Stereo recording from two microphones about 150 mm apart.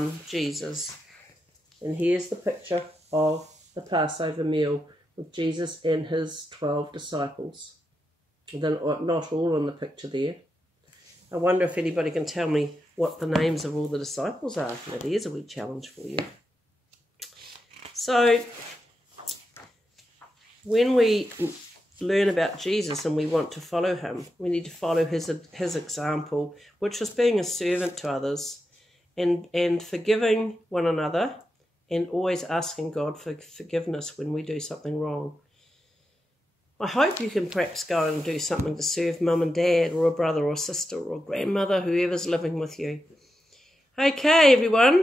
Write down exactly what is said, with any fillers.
Jesus. And here's the picture of the Passover meal with Jesus and his twelve disciples. They're not all in the picture there. I wonder if anybody can tell me what the names of all the disciples are. Now there's a wee challenge for you. So when we learn about Jesus and we want to follow him, we need to follow his his example, which was being a servant to others and, and forgiving one another and always asking God for forgiveness when we do something wrong. I hope you can perhaps go and do something to serve mum and dad or a brother or sister or grandmother, whoever's living with you. Okay, everyone.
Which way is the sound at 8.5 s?
30° right (ahead or behind).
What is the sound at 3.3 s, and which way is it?
Speech, 25° right (ahead or behind).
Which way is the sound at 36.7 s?
Centre (ahead or behind).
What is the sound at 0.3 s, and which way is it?
Speech, centre (ahead or behind).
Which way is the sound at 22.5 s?
Centre (ahead or behind).